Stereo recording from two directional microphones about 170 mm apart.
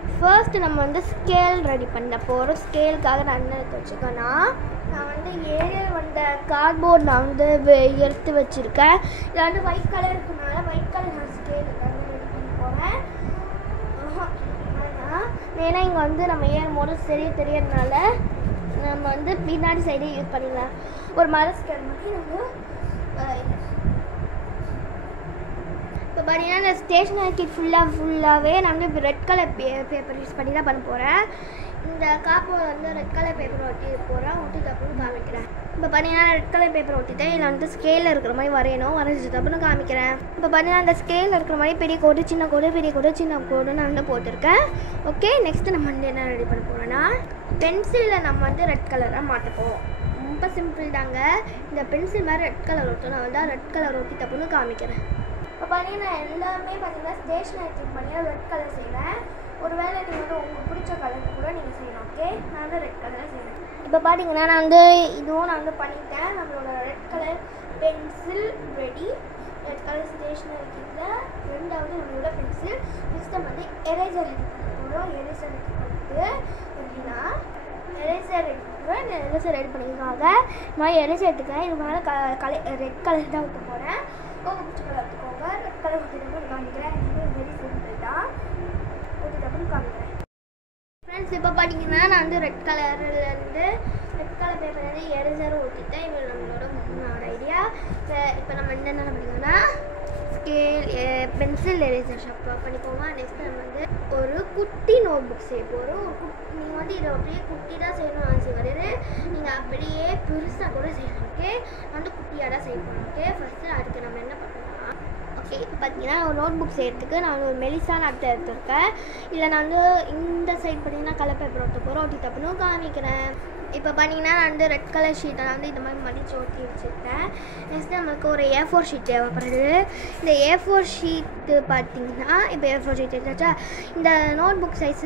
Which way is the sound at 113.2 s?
75° right (ahead or behind).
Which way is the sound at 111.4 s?
75° right (ahead or behind).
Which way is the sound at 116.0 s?
30° right (ahead or behind).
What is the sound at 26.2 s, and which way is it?
A woman's voice, 55° right (ahead or behind).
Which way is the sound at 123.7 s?
80° right.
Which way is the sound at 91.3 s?
50° right (ahead or behind).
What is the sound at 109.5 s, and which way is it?
A woman's voice, 75° right (ahead or behind).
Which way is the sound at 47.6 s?
90° right.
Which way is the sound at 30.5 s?
55° right (ahead or behind).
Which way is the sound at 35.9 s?
60° right (ahead or behind).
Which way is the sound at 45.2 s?
50° right (ahead or behind).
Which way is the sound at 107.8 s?
75° right (ahead or behind).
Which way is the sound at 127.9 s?
80° right.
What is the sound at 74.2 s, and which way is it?
A woman's voice, 25° right (ahead or behind).